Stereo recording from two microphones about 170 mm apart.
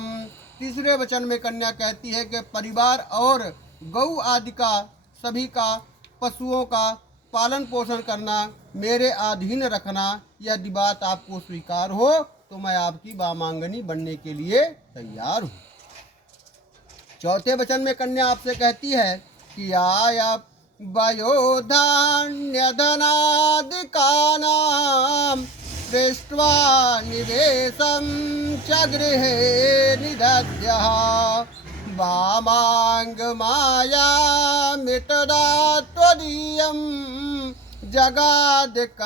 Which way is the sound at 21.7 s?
90° left.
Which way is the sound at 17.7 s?
35° left (ahead or behind).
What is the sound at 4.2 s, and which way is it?
Speech, 80° left.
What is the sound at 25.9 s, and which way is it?
Music, 35° left (ahead or behind).